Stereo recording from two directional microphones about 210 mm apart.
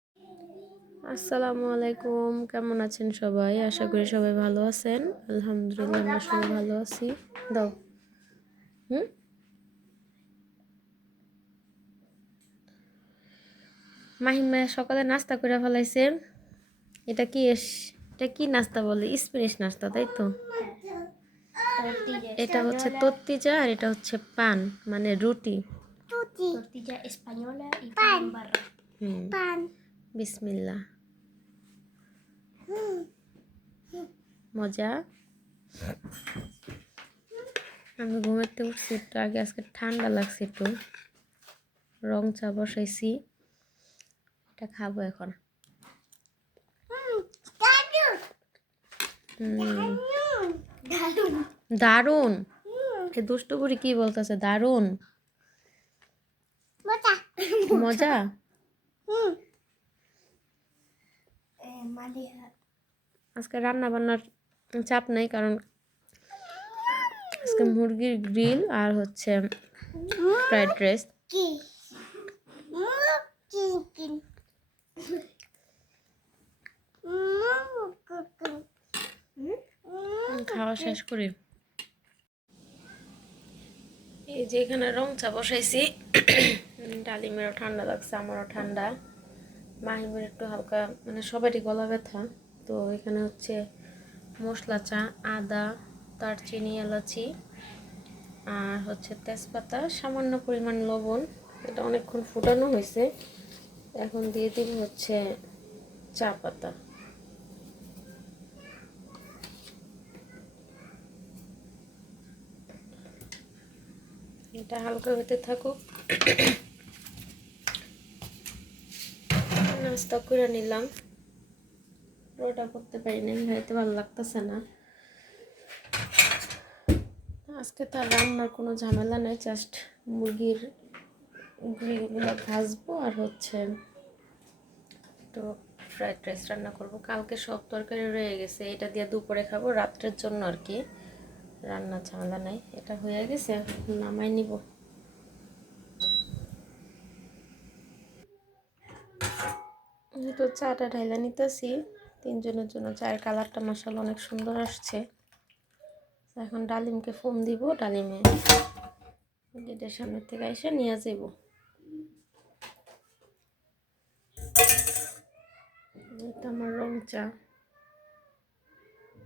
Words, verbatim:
আসসালামু আলাইকুম, কেমন আছেন সবাই? আশা করি সবাই ভালো আছেন। আলহামদুলিল্লাহ আমরা সবাই ভালো আছি। দাও হুম মাহিমা সকালে নাস্তা করে ফেলাইছে। এটা কি এটা কি নাস্তা বলে? স্প্যানিশ নাস্তা, তাই তো? এটা হচ্ছে tortilla আর এটা হচ্ছে পান, মানে রুটি। tortilla española y pan barra. pan বিসমিল্লাহ। মজা। আমি ঘুমাতে উঠছি একটু আগে, আজকে ঠান্ডা লাগছে, একটু রং চা বসাইছি, এটা খাবো এখন। দারুন। এই দুষ্টু বুড়ি কি বলতেছে? দারুন মজা। আজকে রান্না বান্নার চাপ নাই, কারণ আজকে মুরগির গ্রিল আর হচ্ছে ফ্রাইড রাইস। খাওয়া শেষ করে এই যে এখানে রং চা বসাইছি। ডালিমেরও ঠান্ডা লাগছে, আমারও ঠান্ডা, মাহিমের একটু হালকা, মানে সবারই গলা ব্যথা। তো এখানে হচ্ছে মশলা চা, আদা, দারচিনি, এলাচি আর হচ্ছে তেজপাতা, সামান্য পরিমাণ লবণ। এটা অনেকক্ষণ ফুটানো হয়েছে। এখন দিয়ে দিন হচ্ছে চা পাতা। এটা হালকা হতে থাকুক। নাস্তা করে নিলাম, রোটা করতে পারি না, খাইতে ভালো লাগতেছে না। আজকে তার রান্নার কোনো ঝামেলা নেই, জাস্ট মুরগির গ্রিলগুলো ভাজবো আর হচ্ছে একটু ফ্রাইড রাইস রান্না করব। কালকে সব তরকারি রয়ে গেছে, এটা দিয়ে দুপুরে খাবো, রাত্রের জন্য আর কি। রান্নার ঝামেলা নাই, এটা হয়ে গেছে, নামাই নিব। তো চাটা ঢাইলা নিতেছি তিনজনের জন্য। চায়ের কালারটা মাশাআল্লাহ অনেক সুন্দর আসছে। এখন ডালিমকে ফোন দিব, ডালিমে গেটের সামনে থেকে এসে নিয়ে যাব। এটা আমার রং চা।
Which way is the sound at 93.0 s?
10° right (ahead or behind).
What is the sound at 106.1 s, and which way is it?
Speech, 15° left (ahead or behind).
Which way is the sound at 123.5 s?
15° right (ahead or behind).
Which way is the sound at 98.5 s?
5° right (ahead or behind).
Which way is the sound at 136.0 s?
10° right (ahead or behind).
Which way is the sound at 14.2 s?
5° right (ahead or behind).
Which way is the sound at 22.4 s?
Centre (ahead or behind).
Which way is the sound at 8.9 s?
20° right (ahead or behind).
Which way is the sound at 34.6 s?
10° right (ahead or behind).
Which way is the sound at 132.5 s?
20° right (ahead or behind).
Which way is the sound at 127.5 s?
20° right (ahead or behind).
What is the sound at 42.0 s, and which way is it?
Speech, 5° left (ahead or behind).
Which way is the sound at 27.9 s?
10° right (ahead or behind).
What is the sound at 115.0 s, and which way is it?
Speech, 10° left (ahead or behind).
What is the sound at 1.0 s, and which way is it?
A woman's voice, 5° right (ahead or behind).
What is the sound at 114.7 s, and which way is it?
Speech, centre (ahead or behind).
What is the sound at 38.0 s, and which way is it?
Speech, 5° left (ahead or behind).